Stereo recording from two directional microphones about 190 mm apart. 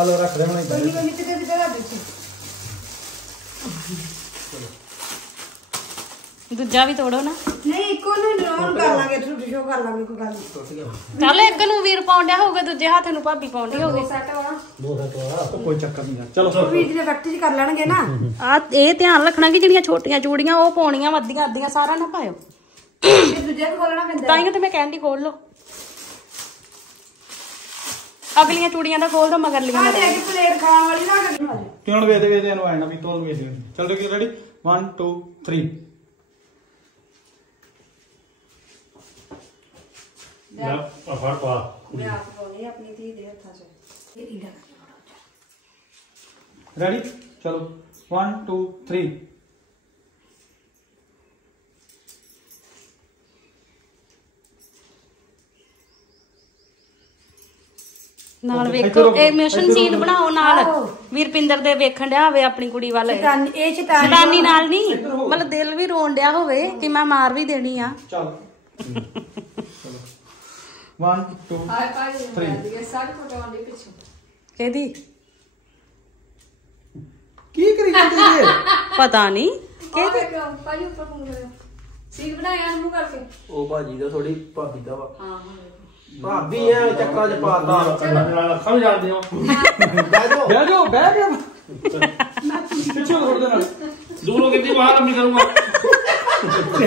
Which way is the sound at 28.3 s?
5° right (ahead or behind).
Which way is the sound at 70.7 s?
5° right (ahead or behind).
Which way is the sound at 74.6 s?
15° right (ahead or behind).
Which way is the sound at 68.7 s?
10° right (ahead or behind).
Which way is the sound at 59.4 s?
Centre (ahead or behind).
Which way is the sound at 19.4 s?
10° right (ahead or behind).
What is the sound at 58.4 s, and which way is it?
Speech, 5° right (ahead or behind).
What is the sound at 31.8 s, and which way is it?
A man's voice, 40° right (ahead or behind).